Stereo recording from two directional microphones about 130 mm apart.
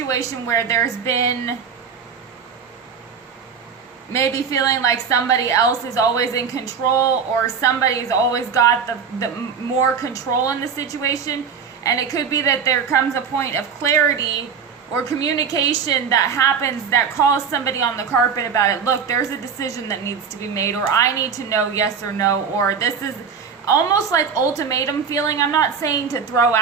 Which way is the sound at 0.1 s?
25° left (ahead or behind).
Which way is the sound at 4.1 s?
25° left (ahead or behind).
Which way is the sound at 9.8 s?
25° left (ahead or behind).